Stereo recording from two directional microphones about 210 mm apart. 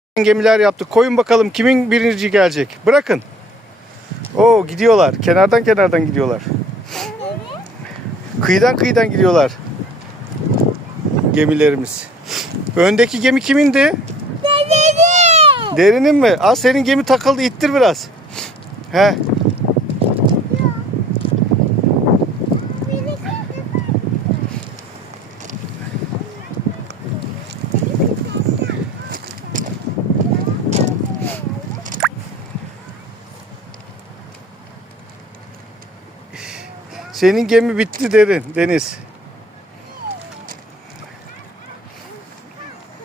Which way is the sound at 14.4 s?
25° right (ahead or behind).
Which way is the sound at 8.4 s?
Centre (ahead or behind).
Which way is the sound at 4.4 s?
Centre (ahead or behind).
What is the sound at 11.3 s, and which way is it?
Speech, 5° right (ahead or behind).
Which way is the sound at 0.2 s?
Centre (ahead or behind).